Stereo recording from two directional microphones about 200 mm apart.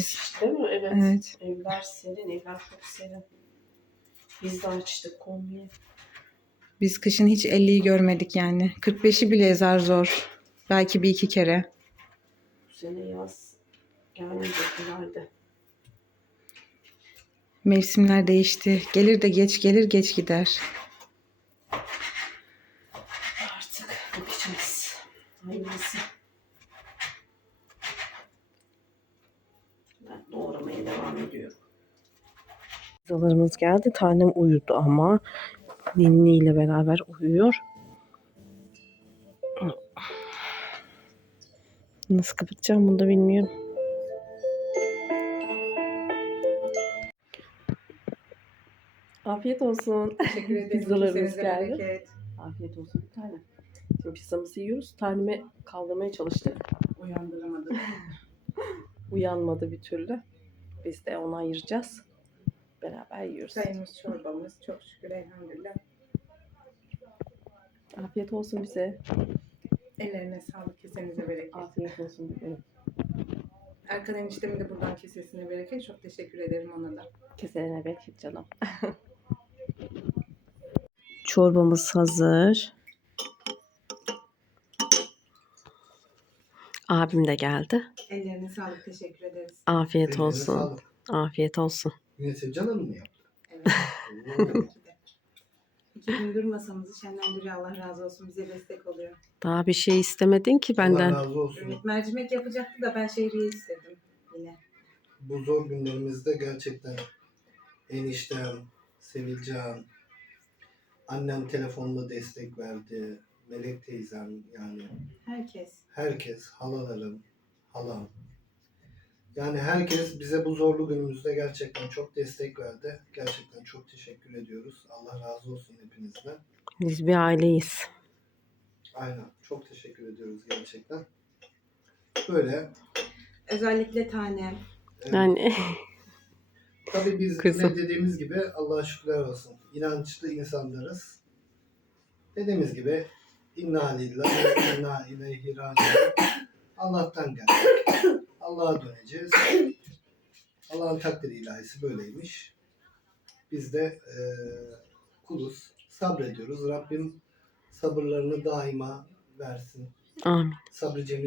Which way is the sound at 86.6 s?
5° left (ahead or behind).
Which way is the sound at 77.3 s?
15° left (ahead or behind).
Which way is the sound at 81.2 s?
Centre (ahead or behind).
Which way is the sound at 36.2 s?
20° right (ahead or behind).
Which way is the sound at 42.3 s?
10° right (ahead or behind).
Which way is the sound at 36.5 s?
10° right (ahead or behind).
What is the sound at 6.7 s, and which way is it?
Speech, 20° right (ahead or behind).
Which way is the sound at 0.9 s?
20° right (ahead or behind).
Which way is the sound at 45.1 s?
30° right (ahead or behind).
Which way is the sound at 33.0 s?
5° left (ahead or behind).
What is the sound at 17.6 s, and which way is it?
Speech, 15° right (ahead or behind).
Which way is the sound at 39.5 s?
Centre (ahead or behind).